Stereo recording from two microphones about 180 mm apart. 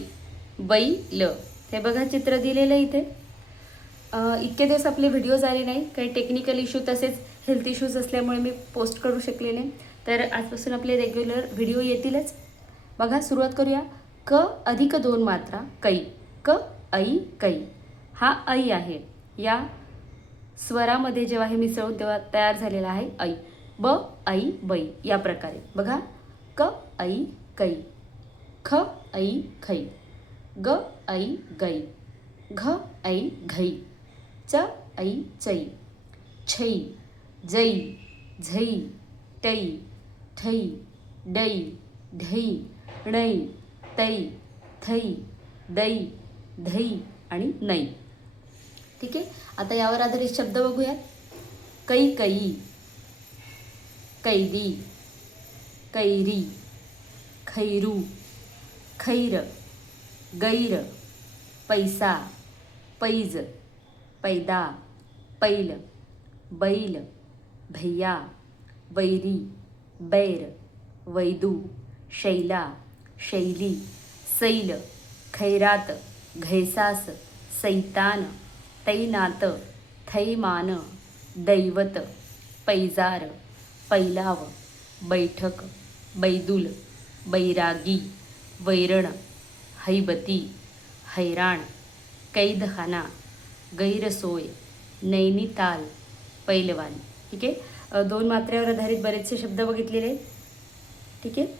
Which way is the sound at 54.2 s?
20° right (ahead or behind).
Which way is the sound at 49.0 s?
15° right (ahead or behind).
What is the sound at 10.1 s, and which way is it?
A woman's voice, 5° right (ahead or behind).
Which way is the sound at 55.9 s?
15° right (ahead or behind).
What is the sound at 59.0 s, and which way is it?
Speech, 15° right (ahead or behind).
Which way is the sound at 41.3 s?
15° right (ahead or behind).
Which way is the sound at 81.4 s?
10° right (ahead or behind).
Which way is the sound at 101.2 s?
10° right (ahead or behind).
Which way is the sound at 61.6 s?
15° right (ahead or behind).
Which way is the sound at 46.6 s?
15° right (ahead or behind).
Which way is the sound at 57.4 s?
15° right (ahead or behind).